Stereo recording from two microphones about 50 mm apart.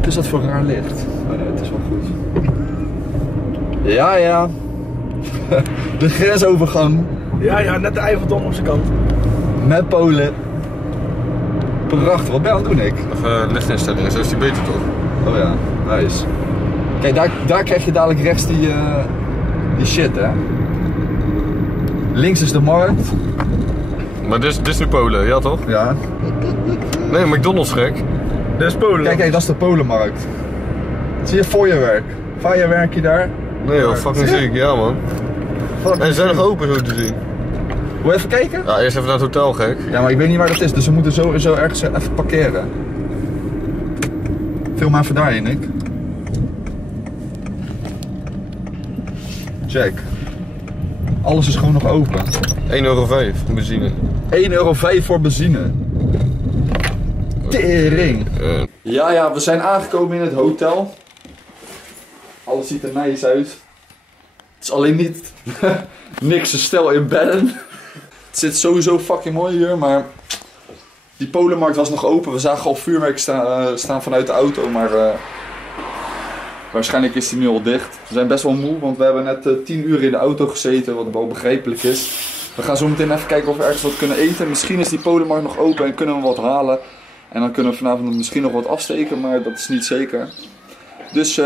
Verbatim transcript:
Wat is dat voor raar licht? Oh nee, het is wel goed. Ja, ja. De grensovergang. Ja, ja, net de Eiffeltoren op zijn kant. Met Polen. Prachtig. Wat ben je aan het doen, Nick? Even lichtinstellingen, zo is die beter toch? Oh ja, nice. Kijk, daar, daar krijg je dadelijk rechts die, uh, die shit, hè. Links is de markt. Maar dit is, dit is nu Polen, ja toch? Ja. Nee, McDonald's gek. Dit is Polen. Kijk, kijk, dat is de Polenmarkt. Zie je feuerwerk? Feuerwerkje daar? Nee joh, fucking ziek, ja man. Fucking en ze zijn nog open zo te zien. Wil je even kijken? Ja, eerst even naar het hotel gek. Ja, maar ik weet niet waar dat is, dus we moeten sowieso ergens even parkeren. Film maar even daarheen, Nick. Check. Alles is gewoon nog open. één euro vijf voor benzine. één euro vijf voor benzine. Tering. Uh. Ja, ja, we zijn aangekomen in het hotel. Alles ziet er nice uit. Het is alleen niet niks stel in bedden. Het zit sowieso fucking mooi hier, maar die Polenmarkt was nog open. We zagen al vuurwerk sta uh, staan vanuit de auto, maar uh, waarschijnlijk is die nu al dicht. We zijn best wel moe, want we hebben net uh, tien uur in de auto gezeten, wat wel begrijpelijk is. We gaan zo meteen even kijken of we ergens wat kunnen eten. Misschien is die Polenmarkt nog open en kunnen we wat halen. En dan kunnen we vanavond misschien nog wat afsteken, maar dat is niet zeker. Dus... Uh,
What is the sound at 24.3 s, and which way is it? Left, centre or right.
Speech, centre.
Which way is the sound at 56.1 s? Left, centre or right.
Right.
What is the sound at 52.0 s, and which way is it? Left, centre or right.
Speech, right.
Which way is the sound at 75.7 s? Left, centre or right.
Centre.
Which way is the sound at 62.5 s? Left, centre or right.
Centre.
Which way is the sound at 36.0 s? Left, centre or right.
Centre.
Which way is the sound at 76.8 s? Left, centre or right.
Centre.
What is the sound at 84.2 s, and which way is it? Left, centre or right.
Speech, centre.